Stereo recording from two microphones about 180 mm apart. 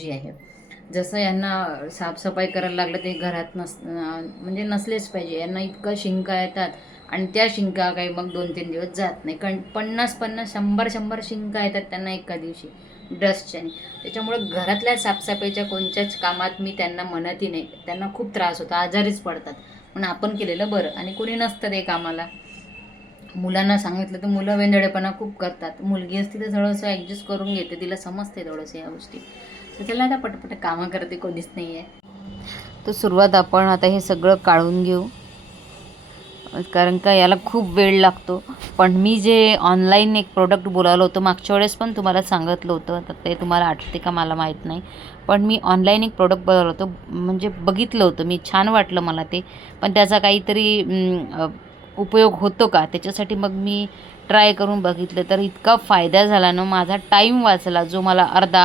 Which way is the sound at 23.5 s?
5° left (ahead or behind).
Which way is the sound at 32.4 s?
20° right (ahead or behind).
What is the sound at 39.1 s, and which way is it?
A woman's voice, 5° right (ahead or behind).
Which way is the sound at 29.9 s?
10° left (ahead or behind).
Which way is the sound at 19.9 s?
5° left (ahead or behind).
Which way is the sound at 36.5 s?
15° right (ahead or behind).